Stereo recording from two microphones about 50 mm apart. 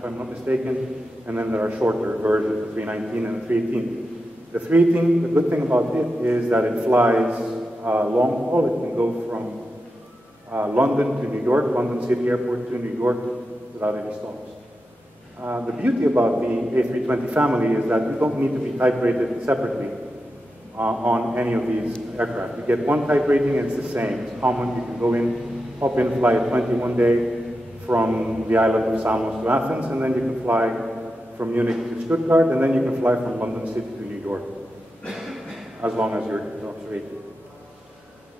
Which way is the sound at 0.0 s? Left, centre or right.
Right.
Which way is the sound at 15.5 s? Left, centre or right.
Right.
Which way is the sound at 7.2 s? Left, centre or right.
Centre.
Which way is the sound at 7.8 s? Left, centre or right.
Right.